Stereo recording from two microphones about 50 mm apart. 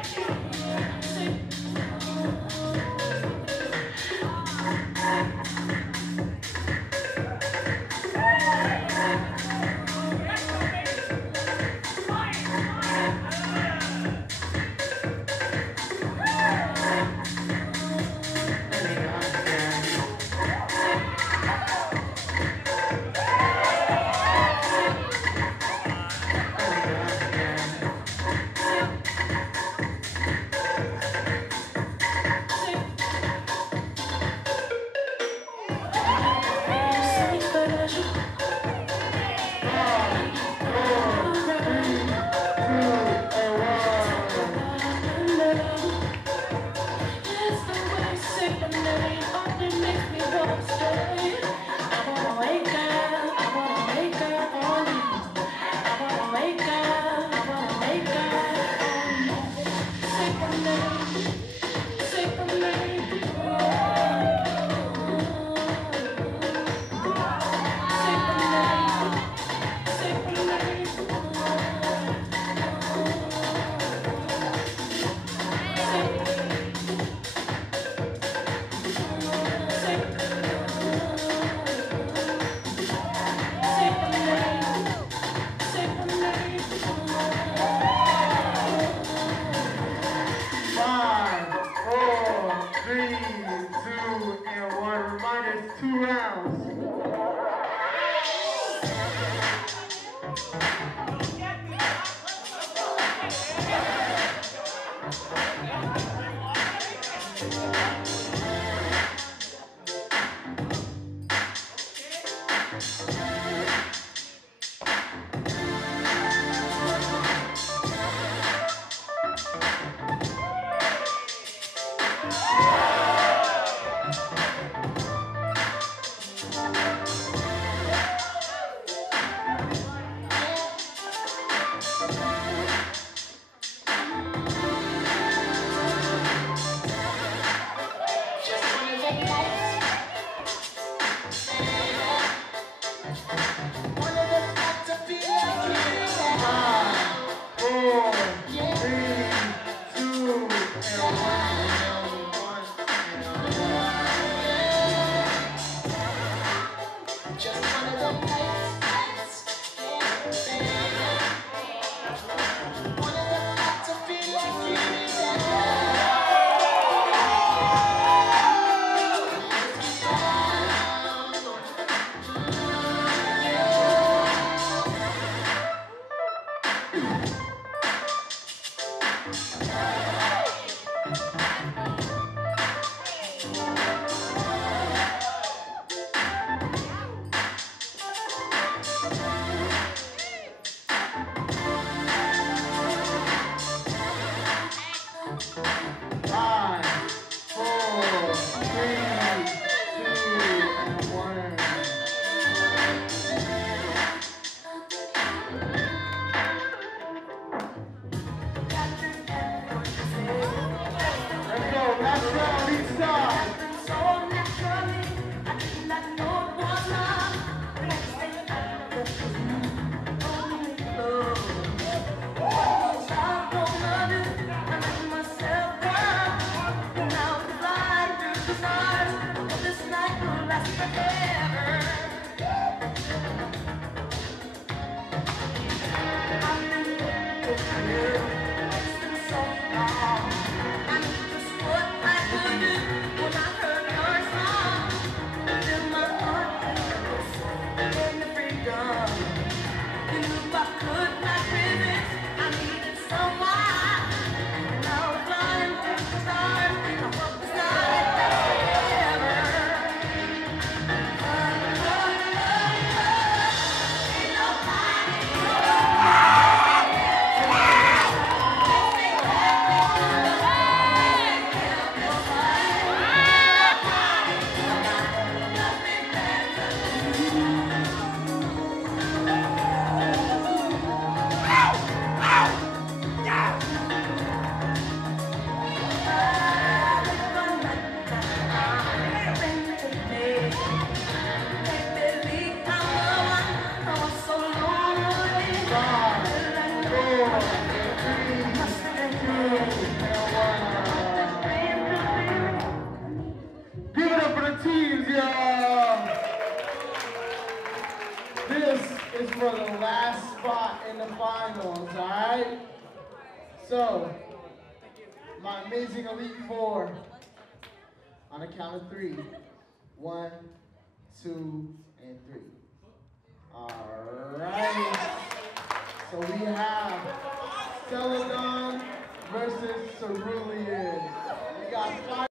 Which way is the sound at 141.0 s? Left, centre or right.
Centre.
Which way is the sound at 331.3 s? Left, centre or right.
Centre.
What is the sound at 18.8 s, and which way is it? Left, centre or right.
Music, centre.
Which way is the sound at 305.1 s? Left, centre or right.
Centre.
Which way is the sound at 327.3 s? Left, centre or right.
Centre.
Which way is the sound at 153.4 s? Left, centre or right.
Centre.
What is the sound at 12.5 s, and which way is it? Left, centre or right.
Music, centre.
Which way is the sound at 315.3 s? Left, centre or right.
Centre.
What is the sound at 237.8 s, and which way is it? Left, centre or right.
Music, centre.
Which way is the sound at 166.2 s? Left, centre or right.
Left.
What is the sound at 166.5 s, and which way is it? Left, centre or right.
Music, left.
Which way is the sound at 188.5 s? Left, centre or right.
Centre.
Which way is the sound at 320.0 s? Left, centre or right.
Centre.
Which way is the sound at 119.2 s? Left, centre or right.
Centre.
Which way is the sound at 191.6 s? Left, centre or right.
Centre.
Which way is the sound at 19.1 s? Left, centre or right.
Centre.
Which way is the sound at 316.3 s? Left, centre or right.
Centre.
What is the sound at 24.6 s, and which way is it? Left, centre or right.
Music, centre.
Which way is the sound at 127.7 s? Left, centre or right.
Centre.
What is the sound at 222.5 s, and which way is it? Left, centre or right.
Music, centre.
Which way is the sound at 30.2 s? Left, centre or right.
Left.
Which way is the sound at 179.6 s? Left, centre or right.
Centre.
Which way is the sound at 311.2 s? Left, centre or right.
Centre.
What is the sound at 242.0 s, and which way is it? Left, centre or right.
Music, centre.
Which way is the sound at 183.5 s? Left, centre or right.
Centre.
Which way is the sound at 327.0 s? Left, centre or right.
Centre.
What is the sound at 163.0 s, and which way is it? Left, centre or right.
Music, centre.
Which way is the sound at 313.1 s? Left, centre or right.
Centre.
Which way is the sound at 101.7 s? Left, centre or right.
Centre.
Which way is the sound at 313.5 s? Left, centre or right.
Centre.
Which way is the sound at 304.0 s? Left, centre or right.
Centre.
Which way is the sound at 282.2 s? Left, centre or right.
Centre.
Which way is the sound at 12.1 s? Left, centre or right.
Centre.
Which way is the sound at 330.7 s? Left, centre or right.
Centre.